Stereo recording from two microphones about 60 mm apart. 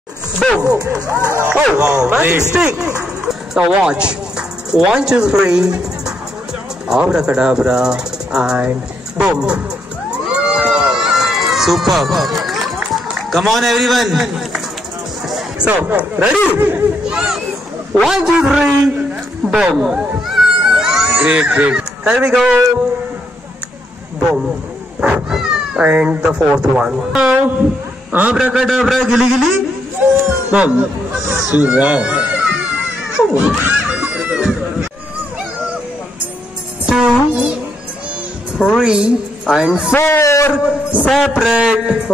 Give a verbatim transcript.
Boom. Oh, magic stick. Now watch. One, two, three. Abracadabra. And boom. Super. Come on, everyone. So, ready? One, two, three. Boom. Great, great. Here we go. Boom. And the fourth one. Abracadabra, gilly gilly. Boom. Wow. Two, three, and four separate.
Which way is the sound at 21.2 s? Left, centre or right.
Centre.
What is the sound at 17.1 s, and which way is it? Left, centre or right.
Children playing, centre.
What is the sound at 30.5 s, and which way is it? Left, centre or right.
A man's voice, right.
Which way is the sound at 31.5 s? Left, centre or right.
Right.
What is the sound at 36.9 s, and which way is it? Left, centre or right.
A man's voice, centre.